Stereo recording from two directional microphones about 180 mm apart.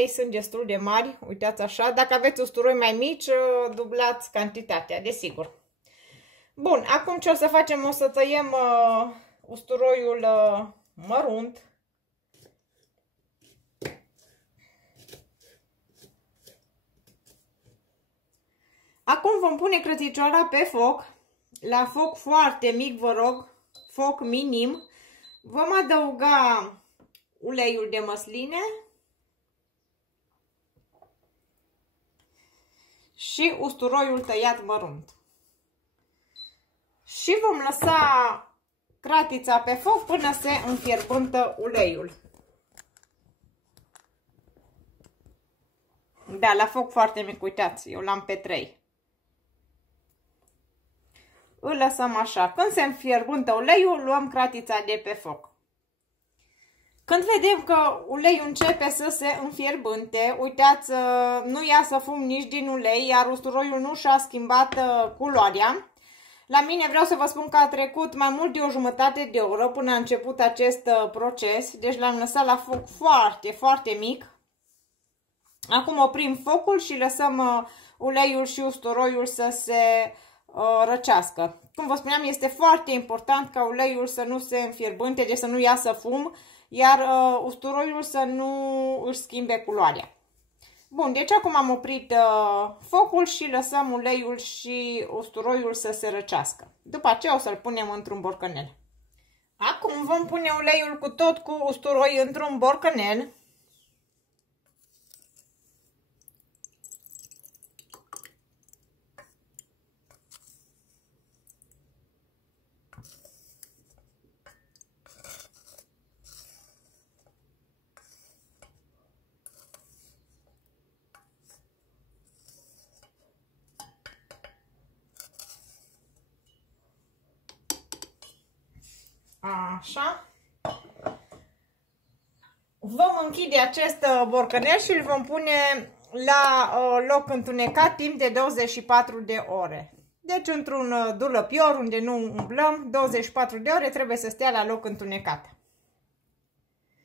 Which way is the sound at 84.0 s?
25° left (ahead or behind).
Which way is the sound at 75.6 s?
30° left (ahead or behind).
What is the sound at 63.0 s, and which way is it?
Speech, 25° left (ahead or behind).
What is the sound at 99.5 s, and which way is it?
Speech, 25° right (ahead or behind).